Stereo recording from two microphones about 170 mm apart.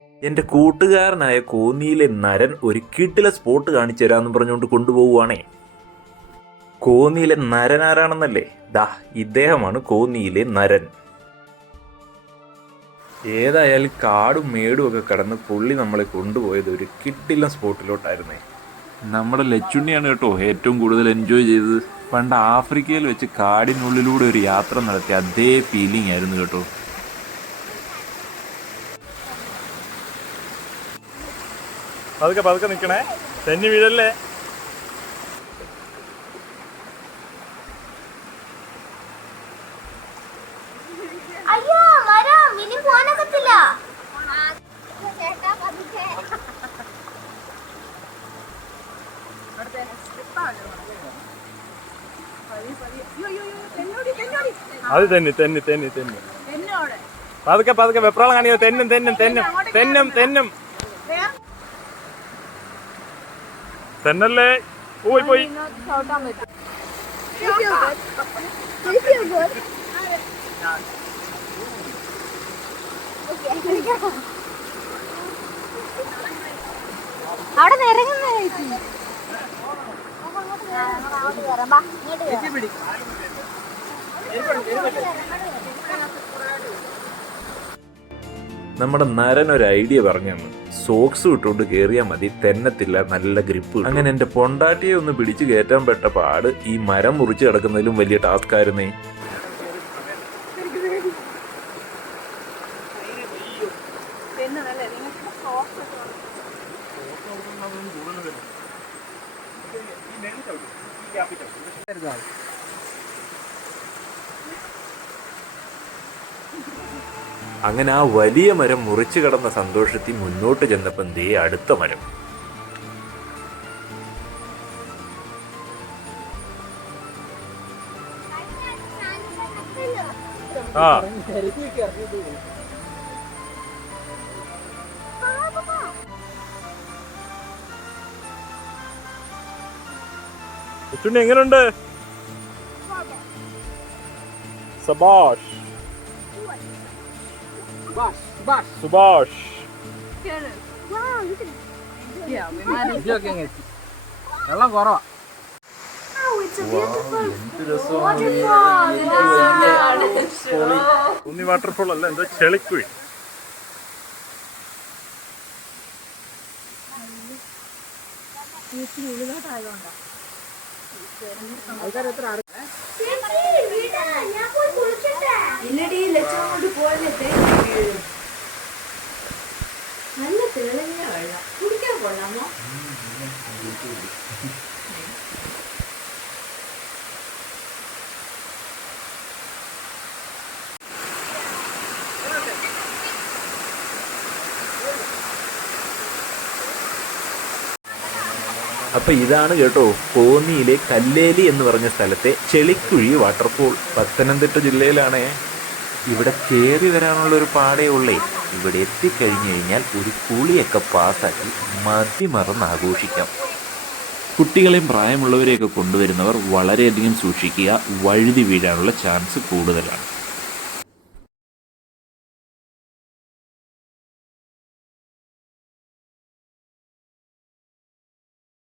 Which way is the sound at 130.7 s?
10° left (ahead or behind).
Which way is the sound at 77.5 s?
5° left (ahead or behind).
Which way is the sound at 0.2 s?
30° right (ahead or behind).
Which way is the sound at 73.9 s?
5° left (ahead or behind).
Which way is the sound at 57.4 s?
15° right (ahead or behind).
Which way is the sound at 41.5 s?
10° right (ahead or behind).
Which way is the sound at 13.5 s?
35° right (ahead or behind).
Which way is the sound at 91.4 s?
35° right (ahead or behind).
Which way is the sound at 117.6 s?
30° right (ahead or behind).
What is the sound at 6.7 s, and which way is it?
Speech, 30° right (ahead or behind).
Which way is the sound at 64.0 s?
Centre (ahead or behind).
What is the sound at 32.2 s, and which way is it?
Speech, 5° right (ahead or behind).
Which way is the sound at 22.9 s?
30° right (ahead or behind).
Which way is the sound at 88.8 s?
30° right (ahead or behind).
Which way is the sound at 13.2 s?
20° right (ahead or behind).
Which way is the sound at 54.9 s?
15° right (ahead or behind).